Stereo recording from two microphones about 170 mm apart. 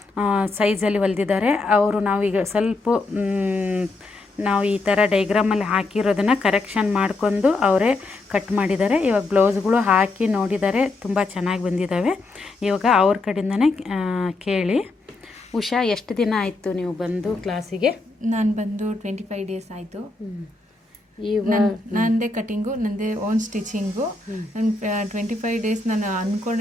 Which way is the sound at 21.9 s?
50° right (ahead or behind).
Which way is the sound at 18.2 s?
45° right (ahead or behind).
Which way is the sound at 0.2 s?
5° right (ahead or behind).